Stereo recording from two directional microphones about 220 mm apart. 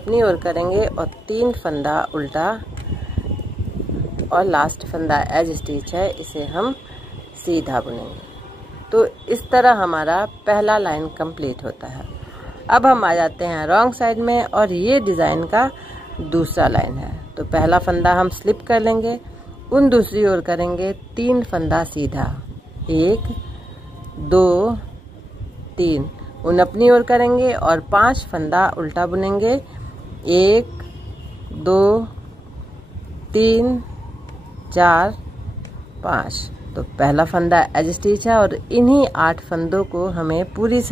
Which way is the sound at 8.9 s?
5° right (ahead or behind).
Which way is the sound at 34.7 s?
10° right (ahead or behind).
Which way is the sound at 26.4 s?
5° right (ahead or behind).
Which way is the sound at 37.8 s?
20° right (ahead or behind).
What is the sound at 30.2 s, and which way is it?
A woman's voice, 25° right (ahead or behind).